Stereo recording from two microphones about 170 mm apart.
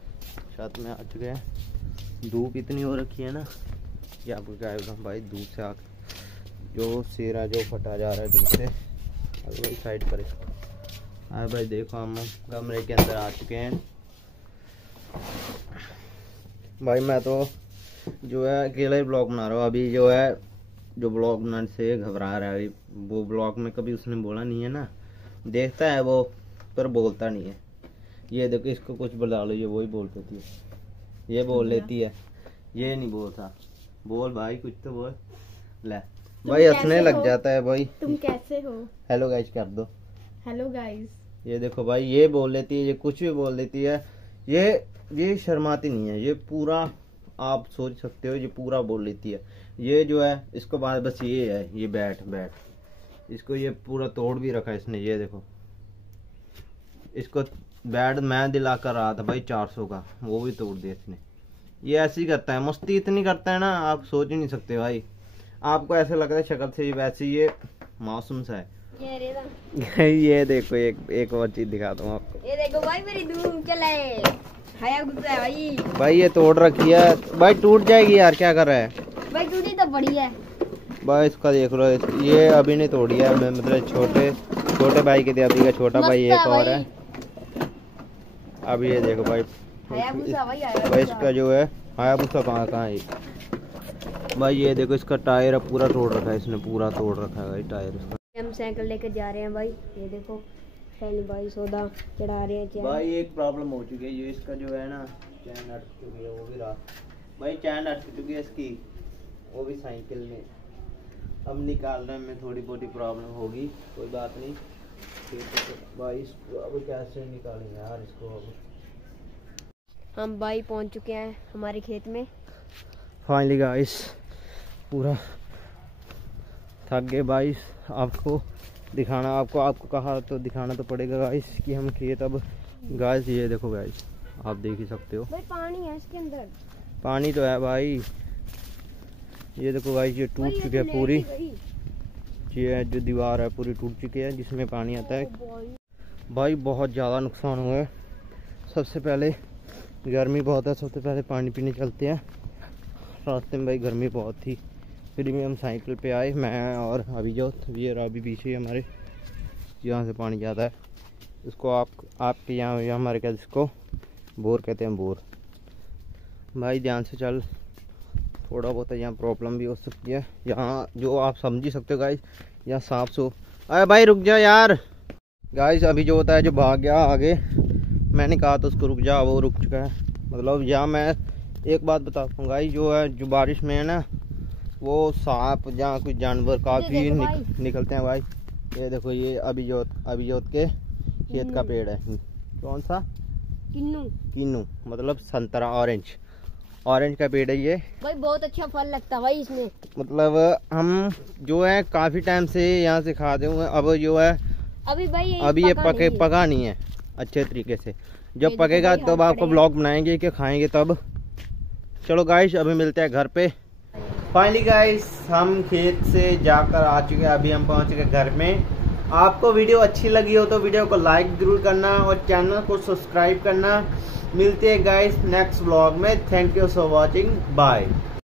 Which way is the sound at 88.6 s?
5° right (ahead or behind).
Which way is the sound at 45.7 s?
20° right (ahead or behind).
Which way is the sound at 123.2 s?
15° right (ahead or behind).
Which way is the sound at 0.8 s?
5° right (ahead or behind).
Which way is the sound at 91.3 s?
10° right (ahead or behind).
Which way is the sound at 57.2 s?
Centre (ahead or behind).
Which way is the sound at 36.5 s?
10° right (ahead or behind).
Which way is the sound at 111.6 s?
15° right (ahead or behind).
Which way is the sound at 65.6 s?
10° left (ahead or behind).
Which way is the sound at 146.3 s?
10° right (ahead or behind).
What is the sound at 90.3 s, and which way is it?
Speech, 10° left (ahead or behind).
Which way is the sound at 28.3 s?
25° right (ahead or behind).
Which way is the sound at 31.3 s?
30° right (ahead or behind).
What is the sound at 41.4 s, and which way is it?
Speech, 30° right (ahead or behind).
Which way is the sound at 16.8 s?
Centre (ahead or behind).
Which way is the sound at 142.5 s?
10° right (ahead or behind).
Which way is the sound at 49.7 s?
15° left (ahead or behind).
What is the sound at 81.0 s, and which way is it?
Speech, 5° right (ahead or behind).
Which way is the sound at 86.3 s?
25° left (ahead or behind).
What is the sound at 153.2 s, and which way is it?
Speech, 10° right (ahead or behind).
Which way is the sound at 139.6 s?
10° right (ahead or behind).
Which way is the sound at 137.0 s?
10° right (ahead or behind).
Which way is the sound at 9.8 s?
10° right (ahead or behind).